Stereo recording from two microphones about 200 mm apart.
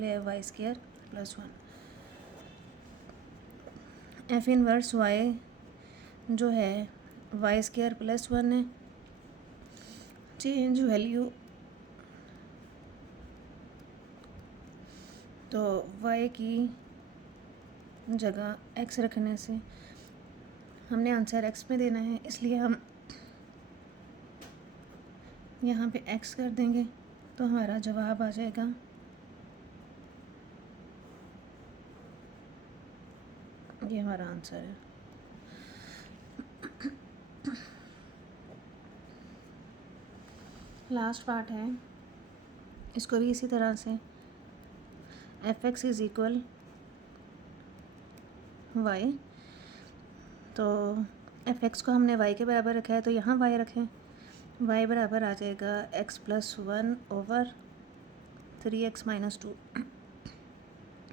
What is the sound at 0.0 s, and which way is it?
A woman's voice, 55° right (ahead or behind).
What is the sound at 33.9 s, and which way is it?
A woman's voice, 55° right (ahead or behind).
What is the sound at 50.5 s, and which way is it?
Speech, 60° right (ahead or behind).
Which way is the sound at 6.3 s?
55° right (ahead or behind).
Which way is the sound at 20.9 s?
50° right (ahead or behind).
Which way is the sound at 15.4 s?
60° right (ahead or behind).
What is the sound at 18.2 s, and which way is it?
A woman's voice, 55° right (ahead or behind).